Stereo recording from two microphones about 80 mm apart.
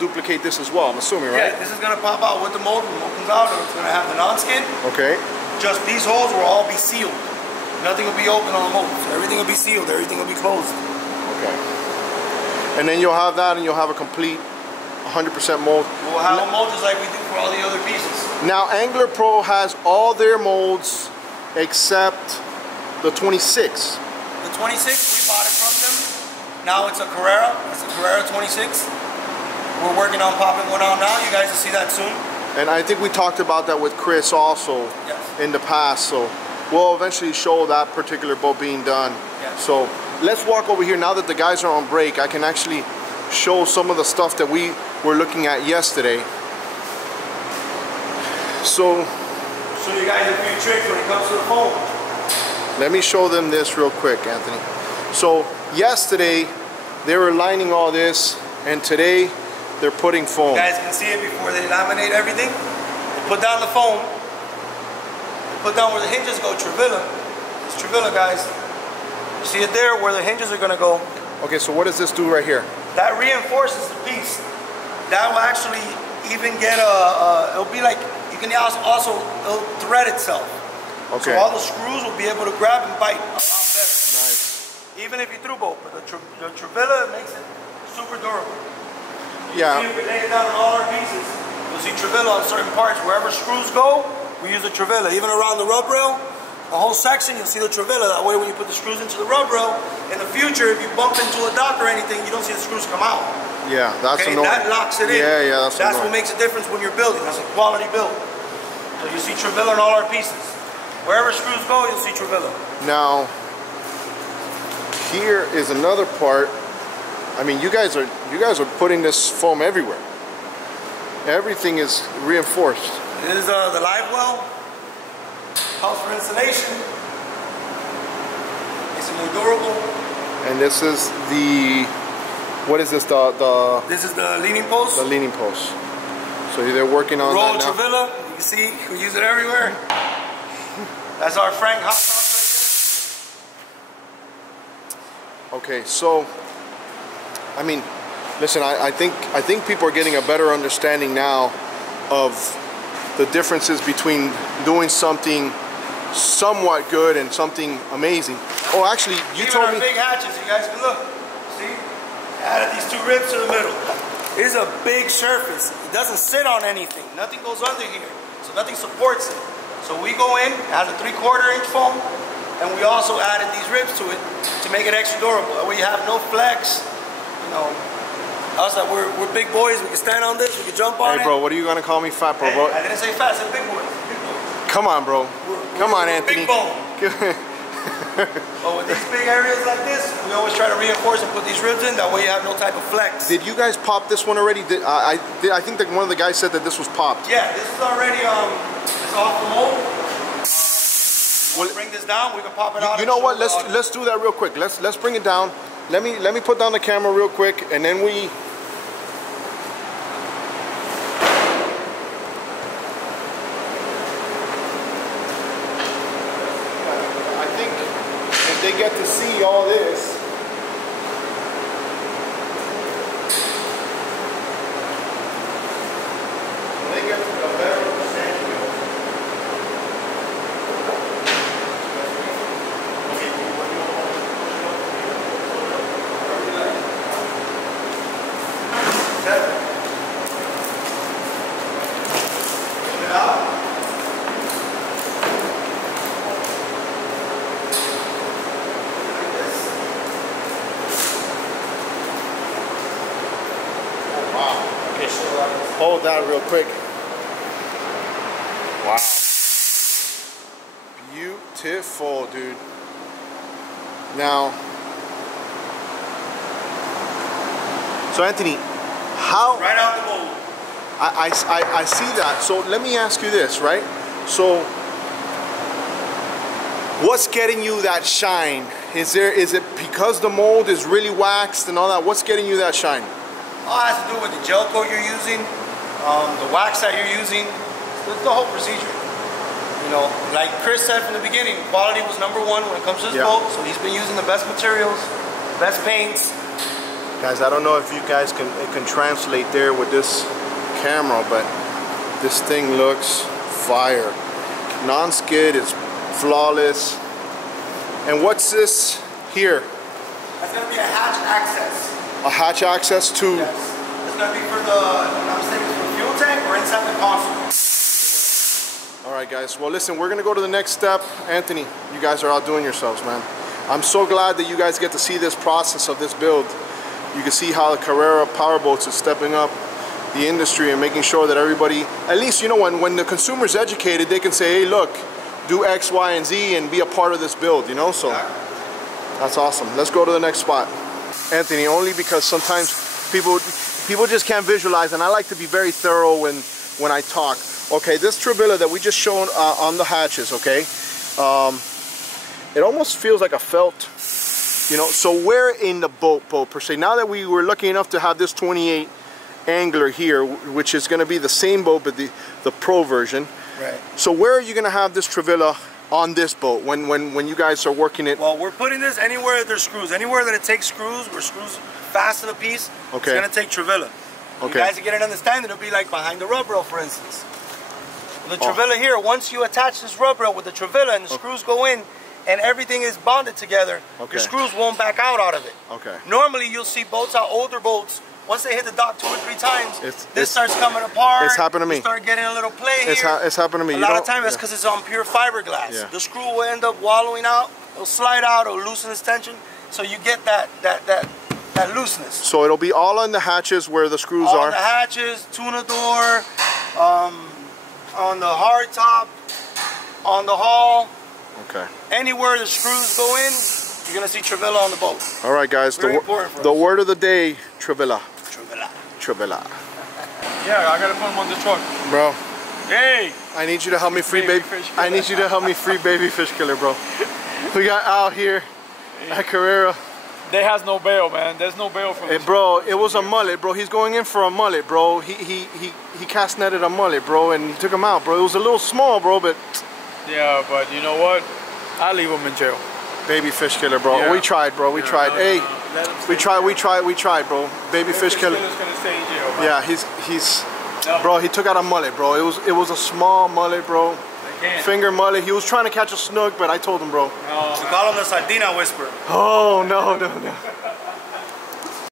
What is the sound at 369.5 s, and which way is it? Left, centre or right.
Speech, centre.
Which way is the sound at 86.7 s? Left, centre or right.
Left.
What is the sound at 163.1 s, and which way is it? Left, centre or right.
A man's voice, centre.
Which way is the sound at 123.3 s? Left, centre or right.
Right.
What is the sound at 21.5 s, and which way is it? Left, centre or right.
Speech, centre.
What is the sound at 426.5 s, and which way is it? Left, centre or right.
Speech, centre.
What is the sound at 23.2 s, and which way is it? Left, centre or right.
Speech, centre.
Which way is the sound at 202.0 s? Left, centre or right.
Centre.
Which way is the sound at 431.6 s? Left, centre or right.
Centre.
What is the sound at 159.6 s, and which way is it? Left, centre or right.
A man's voice, centre.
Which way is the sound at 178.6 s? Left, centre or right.
Centre.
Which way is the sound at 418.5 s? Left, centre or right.
Centre.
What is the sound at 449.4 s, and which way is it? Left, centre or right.
Speech, centre.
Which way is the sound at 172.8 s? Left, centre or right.
Centre.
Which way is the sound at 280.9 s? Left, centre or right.
Centre.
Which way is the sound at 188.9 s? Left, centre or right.
Centre.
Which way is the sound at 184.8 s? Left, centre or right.
Centre.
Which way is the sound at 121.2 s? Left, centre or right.
Centre.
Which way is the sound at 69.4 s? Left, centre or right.
Centre.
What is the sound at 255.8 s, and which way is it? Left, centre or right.
Speech, left.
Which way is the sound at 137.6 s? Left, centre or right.
Left.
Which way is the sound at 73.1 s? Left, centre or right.
Centre.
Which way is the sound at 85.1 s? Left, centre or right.
Centre.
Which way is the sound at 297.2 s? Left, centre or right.
Centre.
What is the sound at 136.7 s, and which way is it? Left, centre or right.
Speech, left.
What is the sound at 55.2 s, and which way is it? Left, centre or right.
Speech, centre.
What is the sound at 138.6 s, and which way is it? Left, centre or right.
Speech, left.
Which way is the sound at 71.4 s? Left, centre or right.
Centre.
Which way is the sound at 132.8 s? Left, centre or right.
Left.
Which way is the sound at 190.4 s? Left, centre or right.
Centre.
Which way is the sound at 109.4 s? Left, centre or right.
Centre.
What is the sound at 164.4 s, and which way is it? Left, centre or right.
Speech, left.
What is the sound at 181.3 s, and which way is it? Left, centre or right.
A man's voice, centre.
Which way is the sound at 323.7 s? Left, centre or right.
Centre.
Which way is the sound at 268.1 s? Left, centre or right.
Centre.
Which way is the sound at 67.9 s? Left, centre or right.
Centre.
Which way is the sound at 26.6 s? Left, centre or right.
Centre.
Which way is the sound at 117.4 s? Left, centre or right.
Centre.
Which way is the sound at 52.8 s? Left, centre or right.
Centre.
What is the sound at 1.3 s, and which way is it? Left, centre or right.
A man's voice, centre.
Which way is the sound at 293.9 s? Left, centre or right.
Centre.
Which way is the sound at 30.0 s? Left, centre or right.
Centre.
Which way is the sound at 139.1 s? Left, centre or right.
Centre.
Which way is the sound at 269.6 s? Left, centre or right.
Left.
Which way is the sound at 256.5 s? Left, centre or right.
Left.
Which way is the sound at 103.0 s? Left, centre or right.
Centre.